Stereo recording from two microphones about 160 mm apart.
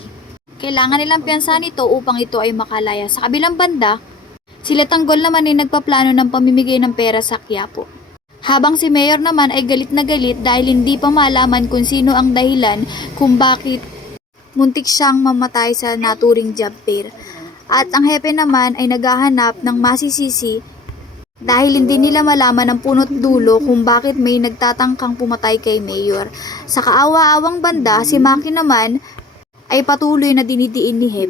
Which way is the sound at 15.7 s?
25° left (ahead or behind).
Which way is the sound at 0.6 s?
30° left (ahead or behind).